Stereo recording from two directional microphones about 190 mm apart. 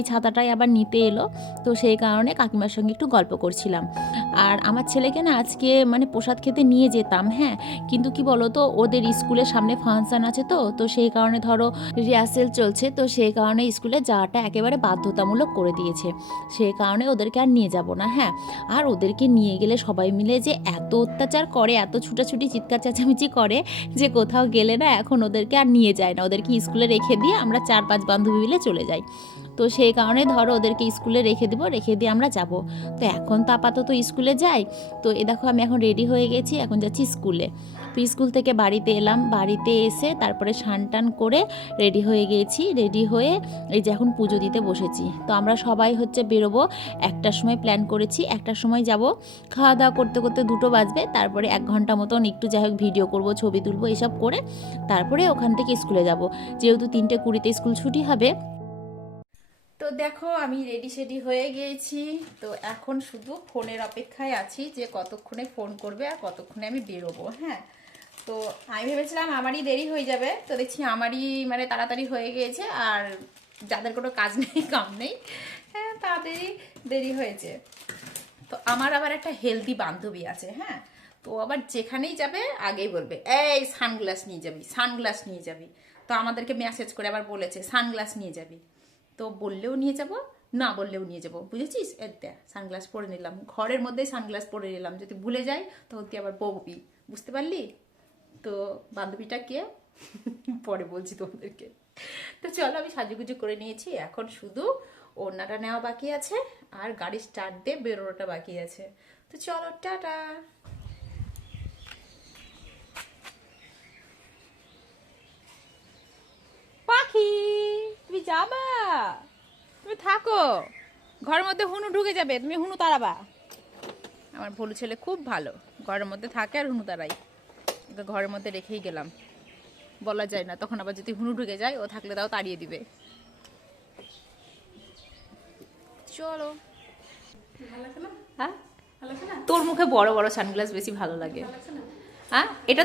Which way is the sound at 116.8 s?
5° right (ahead or behind).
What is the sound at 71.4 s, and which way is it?
A woman's voice, 5° right (ahead or behind).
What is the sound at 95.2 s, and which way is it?
Speech, 5° right (ahead or behind).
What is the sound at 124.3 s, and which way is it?
Speech, 5° right (ahead or behind).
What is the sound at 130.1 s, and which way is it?
Speech, 5° right (ahead or behind).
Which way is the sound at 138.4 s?
Centre (ahead or behind).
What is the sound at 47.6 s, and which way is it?
A woman's voice, 30° left (ahead or behind).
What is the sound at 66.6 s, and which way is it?
A woman's voice, centre (ahead or behind).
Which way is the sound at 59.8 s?
5° right (ahead or behind).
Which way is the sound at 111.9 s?
10° left (ahead or behind).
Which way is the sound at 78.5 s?
Centre (ahead or behind).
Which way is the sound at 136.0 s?
5° right (ahead or behind).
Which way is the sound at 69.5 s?
Centre (ahead or behind).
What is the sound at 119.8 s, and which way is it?
Speech, centre (ahead or behind).